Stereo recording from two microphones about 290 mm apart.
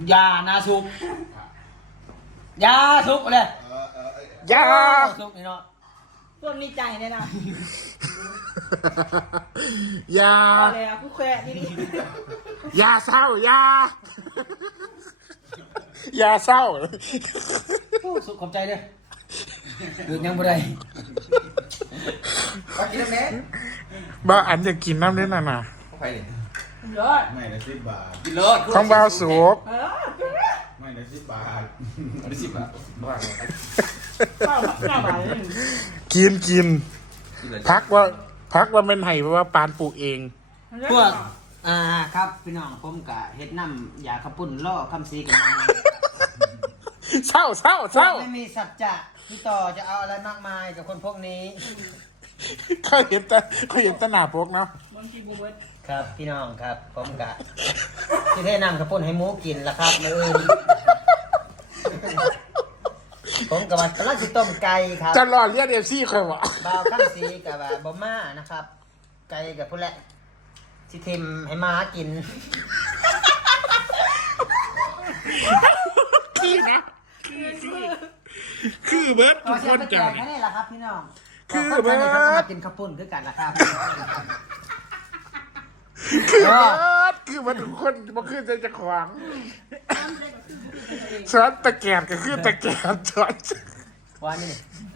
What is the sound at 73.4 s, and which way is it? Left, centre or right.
Snicker, centre.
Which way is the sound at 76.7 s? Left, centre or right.
Right.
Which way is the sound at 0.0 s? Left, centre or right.
Left.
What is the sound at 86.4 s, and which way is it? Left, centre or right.
A woman's voice, centre.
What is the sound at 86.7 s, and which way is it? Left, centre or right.
A woman's voice, centre.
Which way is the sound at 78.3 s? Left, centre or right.
Right.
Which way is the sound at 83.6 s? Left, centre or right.
Centre.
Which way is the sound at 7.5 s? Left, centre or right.
Centre.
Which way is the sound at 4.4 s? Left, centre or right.
Centre.